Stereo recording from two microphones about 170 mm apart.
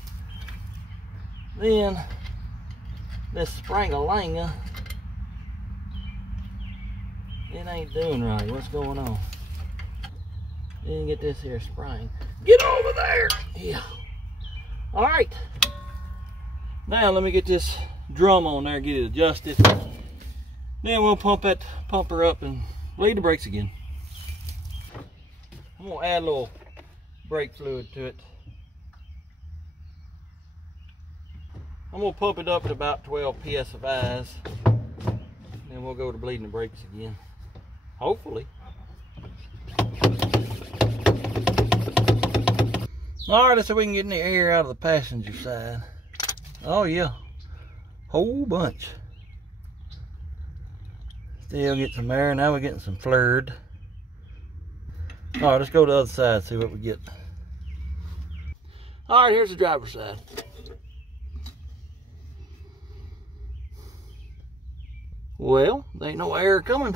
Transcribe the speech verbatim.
Then this Spring-a-Linga, it ain't doing right. What's going on? Didn't get this here spring. Get over there! Yeah. Alright. Now let me get this drum on there, get it adjusted. Then we'll pump that pumper up and bleed the brakes again. I'm gonna add a little brake fluid to it. I'm gonna pump it up at about twelve P S of ice. Then we'll go to bleeding the brakes again. Hopefully. Alright, let's see if we can get any air out of the passenger side. Oh yeah, whole bunch. Still get some air. Now we're getting some fluid. Alright, let's go to the other side, see what we get. Alright, here's the driver's side. Well, there ain't no air coming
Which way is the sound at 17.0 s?
30° right (ahead or behind).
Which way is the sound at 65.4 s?
25° right (ahead or behind).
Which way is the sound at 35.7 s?
10° right (ahead or behind).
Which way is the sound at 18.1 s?
45° right (ahead or behind).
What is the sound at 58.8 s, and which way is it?
A man's voice, 30° right (ahead or behind).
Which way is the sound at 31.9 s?
15° right (ahead or behind).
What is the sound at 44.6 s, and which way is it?
Speech, 25° right (ahead or behind).